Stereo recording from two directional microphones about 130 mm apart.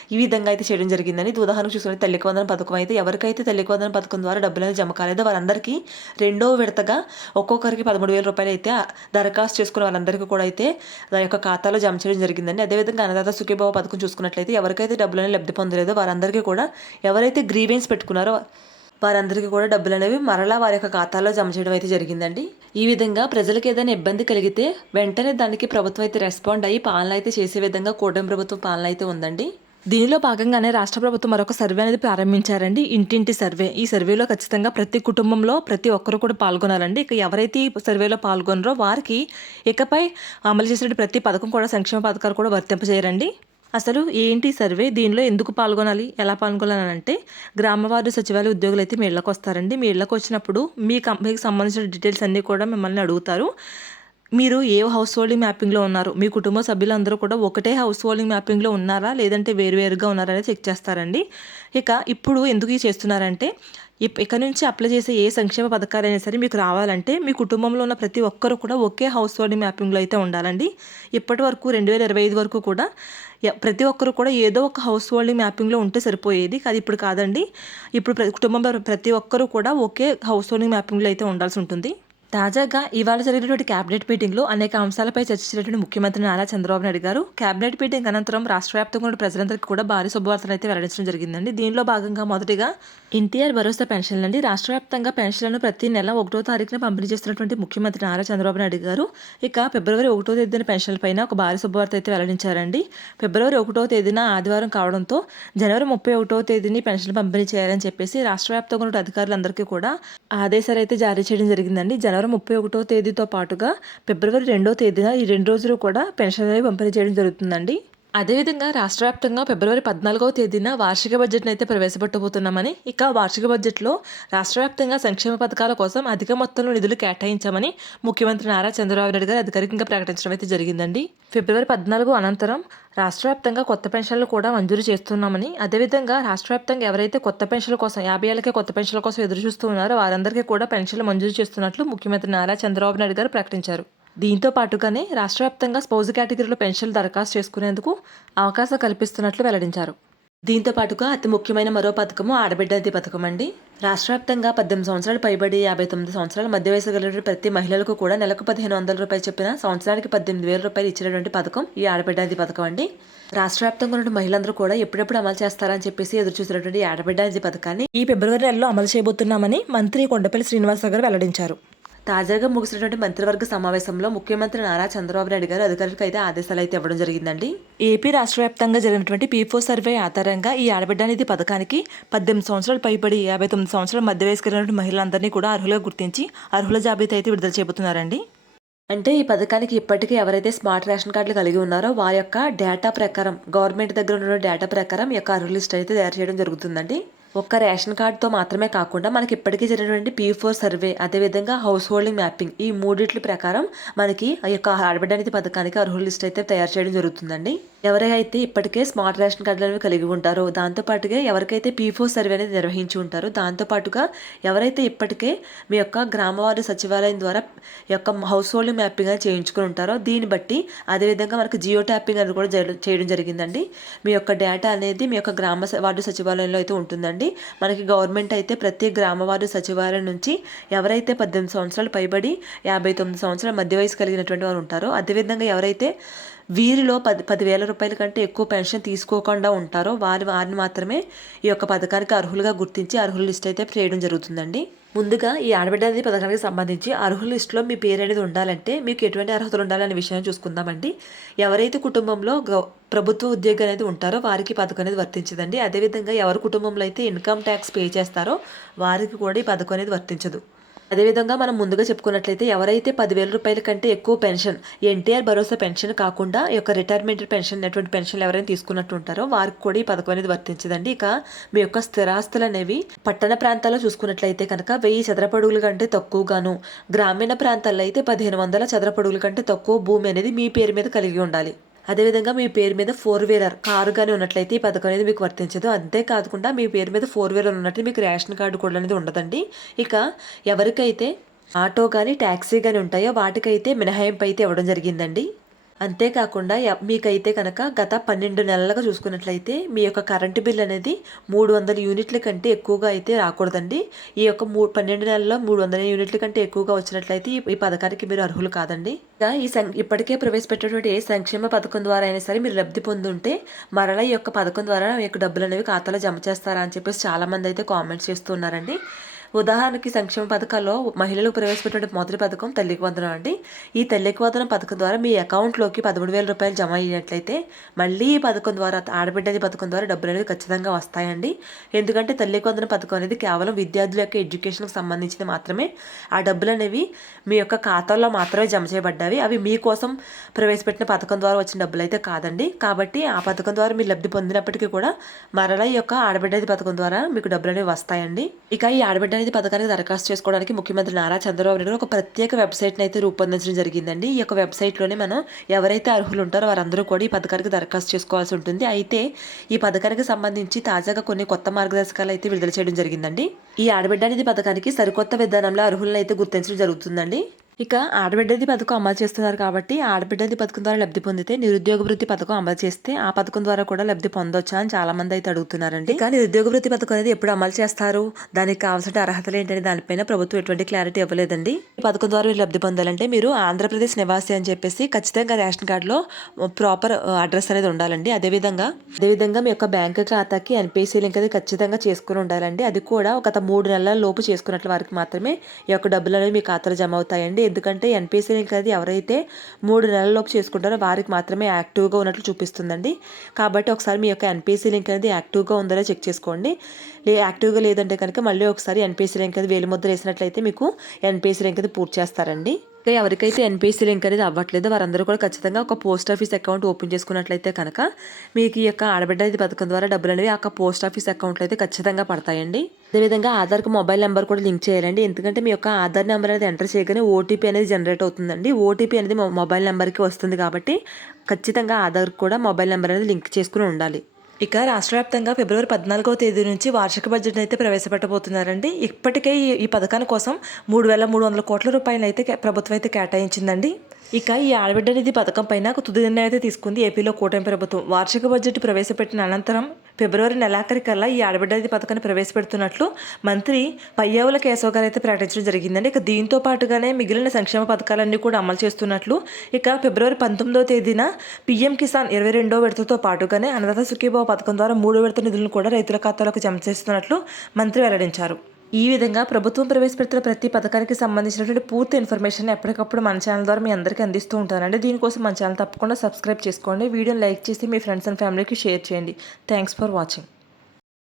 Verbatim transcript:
ఈ విధంగా అయితే చేయడం జరిగిందని. ఉదాహరణకు చూసుకుని తల్లికి వందనం పథకం అయితే ఎవరికైతే తల్లికి వందనం పథకం ద్వారా డబ్బులు అనేది జమ కాలేదో వారందరికీ రెండో విడతగా ఒక్కొక్కరికి పదమూడు వేల రూపాయలు అయితే దరఖాస్తు చేసుకున్న వాళ్ళందరికీ కూడా అయితే దాని యొక్క ఖాతాలో జమ చేయడం జరిగిందండి. అదేవిధంగా అన్నదాత సుఖీభావ పథకం చూసుకున్నట్లయితే ఎవరికైతే డబ్బులు అనేది లబ్ధి పొందలేదో వారందరికీ కూడా ఎవరైతే గ్రీవెన్స్ పెట్టుకున్నారో వారందరికీ కూడా డబ్బులు అనేవి మరలా వారి యొక్క ఖాతాలో జమ చేయడం అయితే జరిగిందండి. ఈ విధంగా ప్రజలకు ఏదైనా ఇబ్బంది కలిగితే వెంటనే దానికి ప్రభుత్వం అయితే రెస్పాండ్ అయ్యి పాలన అయితే చేసే విధంగా కూటమి ప్రభుత్వం పాలన అయితే ఉందండి. దీనిలో భాగంగానే రాష్ట్ర ప్రభుత్వం మరొక సర్వే అనేది ప్రారంభించారండి, ఇంటింటి సర్వే. ఈ సర్వేలో ఖచ్చితంగా ప్రతి కుటుంబంలో ప్రతి ఒక్కరు కూడా పాల్గొనాలండి. ఇక ఎవరైతే ఈ సర్వేలో పాల్గొన్నారో వారికి ఇకపై అమలు చేసిన ప్రతి పథకం కూడా సంక్షేమ పథకాలు కూడా వర్తింపజేయరండి. అసలు ఏంటి సర్వే, దీనిలో ఎందుకు పాల్గొనాలి, ఎలా పాల్గొనాలని అంటే గ్రామ వార్డు సచివాలయ ఉద్యోగులు అయితే మీ ఇళ్ళకి వస్తారండి. మీ ఇళ్ళకి వచ్చినప్పుడు మీ కంపెనీకి సంబంధించిన డీటెయిల్స్ అన్నీ కూడా మిమ్మల్ని అడుగుతారు. మీరు ఏ హౌస్ హోల్డింగ్ మ్యాపింగ్లో ఉన్నారు, మీ కుటుంబ సభ్యులందరూ కూడా ఒకటే హౌస్ హోల్డింగ్ మ్యాపింగ్లో ఉన్నారా లేదంటే వేరువేరుగా ఉన్నారా అనేది చెక్ చేస్తారండి. ఇక ఇప్పుడు ఎందుకు చేస్తున్నారంటే ఇక నుంచి అప్లై చేసే ఏ సంక్షేమ పథకాలైనా సరే మీకు రావాలంటే మీ కుటుంబంలో ఉన్న ప్రతి ఒక్కరు కూడా ఒకే హౌస్ హోల్డింగ్ మ్యాపింగ్లో అయితే ఉండాలండి. ఇప్పటి వరకు రెండు వేల ఇరవై ఐదు వరకు కూడా ప్రతి ఒక్కరు కూడా ఏదో ఒక హౌస్ హోల్డింగ్ మ్యాపింగ్లో ఉంటే సరిపోయేది, అది ఇప్పుడు కాదండి. ఇప్పుడు కుటుంబంలో ప్రతి ఒక్కరు కూడా ఒకే హౌస్ హోల్డింగ్ మ్యాపింగ్లో అయితే ఉండాల్సి ఉంటుంది. తాజాగా ఇవాళ జరిగినటువంటి క్యాబినెట్ మీటింగ్లో అనేక అంశాలపై చర్చించినటువంటి ముఖ్యమంత్రి నారా చంద్రబాబు నాయుడు గారు క్యాబినెట్ మీటింగ్ అనంతరం రాష్ట్ర వ్యాప్తంగా ఉన్న ప్రజలందరికీ కూడా భారీ శుభవార్తలు అయితే వెల్లడించడం జరిగిందండి. దీనిలో భాగంగా మొదటిగా ఎన్టీఆర్ భరోసా పెన్షన్లు అండి. రాష్ట్ర వ్యాప్తంగా పెన్షన్లను ప్రతి నెల ఒకటో తారీఖున పంపిణీ చేస్తున్నటువంటి ముఖ్యమంత్రి నారా చంద్రబాబు నాయుడు గారు ఇక ఫిబ్రవరి ఒకటో తేదీన పెన్షన్ల పైన ఒక భారీ శుభవార్త అయితే వెల్లడించారండి. ఫిబ్రవరి ఒకటో తేదీన ఆదివారం కావడంతో జనవరి ముప్పై ఒకటో తేదీని పెన్షన్లు పంపిణీ చేయాలని చెప్పేసి రాష్ట్ర వ్యాప్తంగా ఉన్న అధికారులందరికీ కూడా ఆదేశాలు అయితే జారీ చేయడం జరిగిందండి. జనవరి ముప్పై ఒకటో తేదీతో పాటుగా ఫిబ్రవరి రెండో తేదీన ఈ రెండు రోజులు కూడా పెన్షన్ అనేవి పంపిణీ చేయడం జరుగుతుందండి. అదేవిధంగా రాష్ట్ర వ్యాప్తంగా ఫిబ్రవరి పద్నాలుగవ తేదీన వార్షిక బడ్జెట్ని అయితే ప్రవేశపెట్టబోతున్నామని, ఇక వార్షిక బడ్జెట్లో రాష్ట్ర వ్యాప్తంగా సంక్షేమ పథకాల కోసం అధిక మొత్తంలో నిధులు కేటాయించామని ముఖ్యమంత్రి నారా చంద్రబాబు నాయుడు గారు అధికారికంగా ప్రకటించడం అయితే జరిగిందండి. ఫిబ్రవరి పద్నాలుగు అనంతరం రాష్ట్ర వ్యాప్తంగా కొత్త పెన్షన్లు కూడా మంజూరు చేస్తున్నామని, అదేవిధంగా రాష్ట్ర వ్యాప్తంగా ఎవరైతే కొత్త పెన్షన్ల కోసం యాభై ఏళ్ళకే కొత్త పెన్షన్ల కోసం ఎదురు చూస్తూ ఉన్నారో వారందరికీ కూడా పెన్షన్లు మంజూరు చేస్తున్నట్లు ముఖ్యమంత్రి నారా చంద్రబాబు నాయుడు గారు ప్రకటించారు. దీంతో పాటుగానే రాష్ట్ర వ్యాప్తంగా స్పౌజ్ కేటగిరీలో పెన్షన్లు దరఖాస్తు చేసుకునేందుకు అవకాశం కల్పిస్తున్నట్లు వెల్లడించారు. దీంతో పాటుగా అతి ముఖ్యమైన మరో పథకము ఆడబిడ్డ అతి పథకం అండి. రాష్ట్ర వ్యాప్తంగా పద్దెనిమిది సంవత్సరాలు పైబడి యాభై తొమ్మిది సంవత్సరాల మధ్య వయసు కలిగిన ప్రతి మహిళలకు కూడా నెలకు పదిహేను వందల రూపాయలు చెప్పిన సంవత్సరానికి పద్దెనిమిది వేల రూపాయలు ఇచ్చినటువంటి పథకం ఈ ఆడబిడ్డ అతి పథకం అండి. రాష్ట్ర వ్యాప్తంగా ఉన్న మహిళలందరూ కూడా ఎప్పుడెప్పుడు అమలు చేస్తారని చెప్పేసి ఎదురు చూసినటువంటి ఆడబిడ్డ అతి పథకాన్ని ఈ ఫిబ్రవరి నెలలో అమలు చేయబోతున్నామని మంత్రి కొండపల్లి శ్రీనివాసరావు గారు వెల్లడించారు. తాజాగా ముగిసినటువంటి మంత్రివర్గ సమావేశంలో ముఖ్యమంత్రి నారా చంద్రబాబు నాయుడు గారు అధికారులకు అయితే ఆదేశాలు అయితే ఇవ్వడం జరిగిందండి. ఏపీ రాష్ట్ర వ్యాప్తంగా జరిగినటువంటి పీఫో సర్వే ఆధారంగా ఈ ఆడబిడ్డ నిధి పథకానికి పద్దెనిమిది సంవత్సరాలు పైబడి యాభై తొమ్మిది సంవత్సరాల మధ్య వయసు కలిగినటువంటి మహిళలందరినీ కూడా అర్హులుగా గుర్తించి అర్హుల జాబితా అయితే విడుదల చేయబోతున్నారండి. అంటే ఈ పథకానికి ఇప్పటికీ ఎవరైతే స్మార్ట్ రేషన్ కార్డులు కలిగి ఉన్నారో వారి యొక్క డేటా ప్రకారం గవర్నమెంట్ దగ్గర ఉన్న డేటా ప్రకారం ఈ యొక్క అర్హుల లిస్ట్ అయితే తయారు చేయడం జరుగుతుందండి. ఒక్క రేషన్ కార్డుతో మాత్రమే కాకుండా మనకి ఇప్పటికీ జరిగినటువంటి పీ ఫోర్ సర్వే అదేవిధంగా హౌస్ హోల్డింగ్ మ్యాపింగ్ ఈ మూడిట్ల ప్రకారం మనకి ఆ యొక్క ఆడబిడ్డ నిధి పథకానికి అర్హుల లిస్ట్ అయితే తయారు చేయడం జరుగుతుందండి. ఎవరైతే ఇప్పటికే స్మార్ట్ రేషన్ కార్డులు అనేవి కలిగి ఉంటారో దాంతోపాటుగా ఎవరికైతే పీ ఫోర్ సర్వే అనేది నిర్వహించి ఉంటారో దాంతోపాటుగా ఎవరైతే ఇప్పటికే మీ యొక్క గ్రామ వార్డు సచివాలయం ద్వారా యొక్క హౌస్ హోల్డింగ్ మ్యాపింగ్ అని చేయించుకుని ఉంటారో దీన్ని బట్టి అదేవిధంగా మనకు జియో ట్యాపింగ్ అని కూడా చేయడం జరిగిందండి. మీ యొక్క డేటా అనేది మీ యొక్క గ్రామ వార్డు సచివాలయంలో అయితే ఉంటుందండి. మనకి గవర్నమెంట్ అయితే ప్రతి గ్రామ వార్డు సచివాలయం నుంచి ఎవరైతే పద్దెనిమిది సంవత్సరాలు పైబడి యాభై తొమ్మిది సంవత్సరాల మధ్య వయసు కలిగినటువంటి వారు ఉంటారో అదేవిధంగా ఎవరైతే వీరిలో పది పదివేల రూపాయల కంటే ఎక్కువ పెన్షన్ తీసుకోకుండా ఉంటారో వారి వారిని మాత్రమే ఈ యొక్క పథకానికి అర్హులుగా గుర్తించి అర్హుల లిస్ట్ అయితే చేయడం జరుగుతుందండి. ముందుగా ఈ ఆడబిడ్డ నిధి పథకానికి సంబంధించి అర్హుల లిస్టులో మీ పేరు అనేది ఉండాలంటే మీకు ఎటువంటి అర్హతలు ఉండాలనే విషయాన్ని చూసుకుందామండి. ఎవరైతే కుటుంబంలో ప్రభుత్వ ఉద్యోగం అనేది ఉంటారో వారికి పథకం అనేది వర్తించదండి. అదేవిధంగా ఎవరి కుటుంబంలో అయితే ఇన్కమ్ ట్యాక్స్ పే చేస్తారో వారికి కూడా ఈ పథకం అనేది వర్తించదు. అదేవిధంగా మనం ముందుగా చెప్పుకున్నట్లయితే ఎవరైతే పదివేల రూపాయల కంటే ఎక్కువ పెన్షన్, ఎన్టీఆర్ భరోసా పెన్షన్ కాకుండా ఈ యొక్క రిటైర్మెంట్ పెన్షన్ అటువంటి పెన్షన్లు ఎవరైనా తీసుకున్నట్టు ఉంటారో వారికి కూడా ఈ పథకం అనేది వర్తించదండి. ఇక మీ యొక్క స్థిరాస్తులు అనేవి పట్టణ ప్రాంతాల్లో చూసుకున్నట్లయితే కనుక వెయ్యి చదరపడుగుల కంటే తక్కువగాను, గ్రామీణ ప్రాంతాల్లో అయితే పదిహేను వందల చదరపడుగుల కంటే తక్కువ భూమి అనేది మీ పేరు మీద కలిగి ఉండాలి. అదేవిధంగా మీ పేరు మీద ఫోర్ వీలర్ కారు కానీ ఉన్నట్లయితే ఈ పథకం అనేది మీకు వర్తించదు. అంతేకాకుండా మీ పేరు మీద ఫోర్ వీలర్ ఉన్నట్టు మీకు రేషన్ కార్డు కూడా అనేది ఉండదండి. ఇక ఎవరికైతే ఆటో కానీ ట్యాక్సీ కానీ ఉంటాయో వాటికైతే మినహాయింపు అయితే ఇవ్వడం జరిగిందండి. అంతేకాకుండా మీకైతే కనుక గత పన్నెండు నెలలుగా చూసుకున్నట్లయితే మీ యొక్క కరెంటు బిల్ అనేది మూడు వందల యూనిట్ల కంటే ఎక్కువగా అయితే రాకూడదండి. ఈ యొక్క మూ పన్నెండు నెలల్లో మూడు వందల యూనిట్ల కంటే ఎక్కువగా వచ్చినట్లయితే ఈ పథకానికి మీరు అర్హులు కాదండి. ఈ సం ఇప్పటికే ప్రవేశపెట్టినటువంటి ఏ సంక్షేమ పథకం ద్వారా అయినా సరే మీరు లబ్ధి పొందుంటే మరలా ఈ యొక్క పథకం ద్వారా మీ యొక్క డబ్బులు అనేవి ఖాతాలో జమ చేస్తారా అని చెప్పేసి చాలామంది అయితే కామెంట్స్ చేస్తున్నారండి. ఉదాహరణకి సంక్షేమ పథకాల్లో మహిళలకు ప్రవేశపెట్టిన మొదటి పథకం తల్లికి వందనం అండి. ఈ తల్లికి వందనం పథకం ద్వారా మీ అకౌంట్లోకి పదమూడు వేల రూపాయలు జమ అయ్యినట్లయితే మళ్ళీ ఈ పథకం ద్వారా ఆడబిడ్డది పథకం ద్వారా డబ్బులు అనేది ఖచ్చితంగా వస్తాయండి. ఎందుకంటే తల్లికి వందనం పథకం అనేది కేవలం విద్యార్థుల యొక్క ఎడ్యుకేషన్కి సంబంధించింది మాత్రమే. ఆ డబ్బులు అనేవి మీ యొక్క ఖాతాల్లో మాత్రమే జమ చేయబడ్డాయి. అవి మీకోసం ప్రవేశపెట్టిన పథకం ద్వారా వచ్చిన డబ్బులు అయితే కాదండి. కాబట్టి ఆ పథకం ద్వారా మీరు లబ్ధి పొందినప్పటికీ కూడా మరలా ఈ యొక్క ఆడబిడ్డది పథకం ద్వారా మీకు డబ్బులు అనేవి వస్తాయండి. ఇక ఈ ఆడబిడ్డ అనేది పథకానికి దరఖాస్తు చేసుకోవడానికి ముఖ్యమంత్రి నారా చంద్రబాబు నాయుడు ఒక ప్రత్యేక వెబ్సైట్ని అయితే రూపొందించడం జరిగిందండి. ఈ యొక్క వెబ్సైట్లోనే మనం ఎవరైతే అర్హులు ఉంటారో వారందరూ కూడా ఈ పథకానికి దరఖాస్తు చేసుకోవాల్సి ఉంటుంది. అయితే ఈ పథకానికి సంబంధించి తాజాగా కొన్ని కొత్త మార్గదర్శకాలు అయితే విడుదల చేయడం జరిగిందండి. ఈ ఆడబిడ్డ అనేది పథకానికి సరికొత్త విధానంలో అర్హులను అయితే గుర్తించడం జరుగుతుందండి. ఇక ఆడబిడ్డది పథకం అమలు చేస్తున్నారు కాబట్టి ఆడబిడ్డది పథకం ద్వారా లబ్ధి పొందితే నిరుద్యోగ వృత్తి పథకం అమలు చేస్తే ఆ పథకం ద్వారా కూడా లబ్ధి పొందొచ్చా అని చాలా మంది అయితే అడుగుతున్నారండి. ఇక నిరుద్యోగ వృత్తి పథకం అనేది ఎప్పుడు అమలు చేస్తారు, దానికి కావాల్సిన అర్హతలు ఏంటనే దానిపైన ప్రభుత్వం ఎటువంటి క్లారిటీ ఇవ్వలేదండి. ఈ పథకం ద్వారా మీరు లబ్ధి పొందాలంటే మీరు ఆంధ్రప్రదేశ్ నివాసి అని చెప్పేసి ఖచ్చితంగా రేషన్ కార్డులో ప్రాపర్ అడ్రస్ అనేది ఉండాలండి. అదేవిధంగా అదేవిధంగా మీ యొక్క బ్యాంక్ ఖాతాకి ఎన్పిసి లింక్ అనేది ఖచ్చితంగా చేసుకుని ఉండాలండి. అది కూడా గత మూడు నెలల లోపు చేసుకున్నట్ల వారికి మాత్రమే ఈ యొక్క డబ్బులు అనేవి మీ ఖాతాలో జమ అవుతాయండి. ఎందుకంటే ఎన్పిసి లింక్ అది ఎవరైతే మూడు నెలల లోపు చేసుకుంటారో వారికి మాత్రమే యాక్టివ్గా ఉన్నట్లు చూపిస్తుందండి. కాబట్టి ఒకసారి మీ యొక్క ఎన్పిసి లింక్ అనేది యాక్టివ్గా ఉందో చెక్ చేసుకోండి. లే యాక్టివ్గా లేదంటే కనుక మళ్ళీ ఒకసారి ఎన్పిసి లింక్ అది వేలి ముద్ర వేసినట్లయితే మీకు ఎన్పిసి లింక్ అది పూర్తి చేస్తారండి. ఎవరికైతే ఎన్పిసి లింక్ అనేది అవ్వట్లేదో వారందరూ కూడా ఖచ్చితంగా ఒక పోస్ట్ ఆఫీస్ అకౌంట్ ఓపెన్ చేసుకున్నట్లయితే కనుక మీకు ఈ యొక్క ఆడబిడ్డ పథకం ద్వారా డబ్బులు అనేవి ఆ పోస్ట్ ఆఫీస్ అకౌంట్లో అయితే ఖచ్చితంగా పడతాయండి. అదేవిధంగా ఆధార్కి మొబైల్ నెంబర్ కూడా లింక్ చేయాలండి. ఎందుకంటే మీ యొక్క ఆధార్ నెంబర్ అనేది ఎంటర్ చేయగానే ఓటీపీ అనేది జనరేట్ అవుతుందండి. ఓటీపీ అనేది మొబైల్ నెంబర్కి వస్తుంది కాబట్టి ఖచ్చితంగా ఆధార్కి కూడా మొబైల్ నెంబర్ అనేది లింక్ చేసుకుని ఉండాలి. ఇక రాష్ట్ర వ్యాప్తంగా ఫిబ్రవరి పద్నాలుగవ తేదీ నుంచి వార్షిక బడ్జెట్ అయితే ప్రవేశపెట్టబోతున్నారండి. ఇప్పటికే ఈ పథకాల కోసం మూడు వేల మూడు వందల కోట్ల రూపాయలు అయితే ప్రభుత్వం అయితే కేటాయించిందండి. ఇక ఈ ఆడబిడ్డ నిధి పథకం పైన తుది నిర్ణయం అయితే తీసుకుంది ఏపీలో కూటమి ప్రభుత్వం. వార్షిక బడ్జెట్ ప్రవేశపెట్టిన అనంతరం ఫిబ్రవరి నెలాఖరికల్లా ఈ ఆడబిడ్డ నిధి పథకాన్ని ప్రవేశపెడుతున్నట్లు మంత్రి పయ్యావుల కేశవ్ గారు అయితే ప్రకటించడం జరిగిందండి. ఇక దీంతో పాటుగానే మిగిలిన సంక్షేమ పథకాలన్నీ కూడా అమలు చేస్తున్నట్లు ఇక ఫిబ్రవరి పంతొమ్మిదవ తేదీన పీఎం కిసాన్ ఇరవై రెండో విడతతో పాటుగానే అన్నదాత సుఖీభావ పథకం ద్వారా మూడో విడత నిధులను కూడా రైతుల ఖాతాలకు జమ చేస్తున్నట్లు మంత్రి వెల్లడించారు. ఈ విధంగా ప్రభుత్వం ప్రవేశపెడుతున్న ప్రతి పథకానికి సంబంధించినటువంటి పూర్తి ఇన్ఫర్మేషన్ ఎప్పటికప్పుడు మన ఛానల్ ద్వారా మీ అందరికీ అందిస్తూ ఉంటానండి. దీనికోసం మన ఛానల్ తప్పకుండా సబ్స్క్రైబ్ చేసుకోండి. వీడియోని లైక్ చేసి మీ ఫ్రెండ్స్ అండ్ ఫ్యామిలీకి షేర్ చేయండి. Thanks for watching.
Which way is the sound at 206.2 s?
25° right (ahead or behind).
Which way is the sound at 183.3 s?
30° right (ahead or behind).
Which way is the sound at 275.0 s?
25° right (ahead or behind).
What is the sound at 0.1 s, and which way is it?
A woman's voice, 30° right (ahead or behind).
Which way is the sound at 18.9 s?
25° right (ahead or behind).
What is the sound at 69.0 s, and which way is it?
Speech, 25° right (ahead or behind).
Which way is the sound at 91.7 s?
20° right (ahead or behind).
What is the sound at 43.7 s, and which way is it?
A woman's voice, 20° right (ahead or behind).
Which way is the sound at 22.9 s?
35° right (ahead or behind).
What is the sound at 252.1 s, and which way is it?
Speech, 25° right (ahead or behind).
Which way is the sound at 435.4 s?
25° right (ahead or behind).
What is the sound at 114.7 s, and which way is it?
Speech, 30° right (ahead or behind).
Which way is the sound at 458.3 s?
15° right (ahead or behind).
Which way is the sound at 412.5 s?
30° right (ahead or behind).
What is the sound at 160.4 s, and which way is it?
A woman's voice, 25° right (ahead or behind).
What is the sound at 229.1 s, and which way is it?
Speech, 25° right (ahead or behind).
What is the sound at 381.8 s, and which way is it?
A woman's voice, 25° right (ahead or behind).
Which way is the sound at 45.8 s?
20° right (ahead or behind).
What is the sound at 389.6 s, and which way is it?
A woman's voice, 25° right (ahead or behind).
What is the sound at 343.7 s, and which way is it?
Speech, 25° right (ahead or behind).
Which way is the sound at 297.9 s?
25° right (ahead or behind).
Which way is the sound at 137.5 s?
30° right (ahead or behind).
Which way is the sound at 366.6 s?
25° right (ahead or behind).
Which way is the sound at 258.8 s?
20° right (ahead or behind).